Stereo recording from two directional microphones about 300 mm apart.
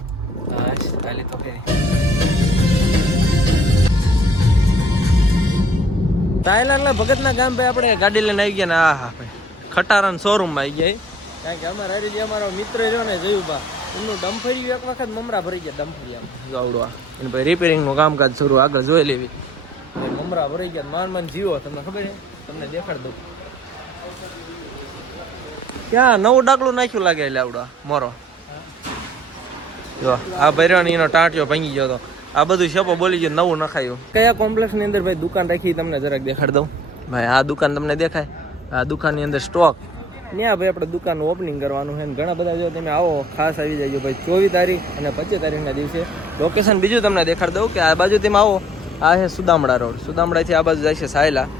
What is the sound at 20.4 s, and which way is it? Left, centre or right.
Speech, centre.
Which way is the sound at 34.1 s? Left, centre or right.
Centre.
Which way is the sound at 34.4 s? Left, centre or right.
Centre.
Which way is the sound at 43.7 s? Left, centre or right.
Right.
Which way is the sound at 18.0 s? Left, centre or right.
Centre.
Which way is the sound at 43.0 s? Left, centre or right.
Right.